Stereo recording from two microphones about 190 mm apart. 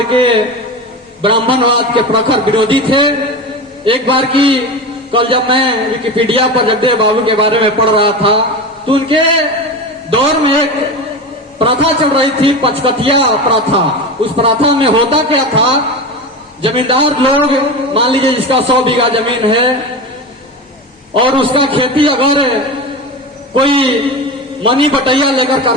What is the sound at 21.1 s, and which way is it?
A man's voice, 25° right (ahead or behind).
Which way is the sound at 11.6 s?
30° right (ahead or behind).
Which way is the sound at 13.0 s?
30° right (ahead or behind).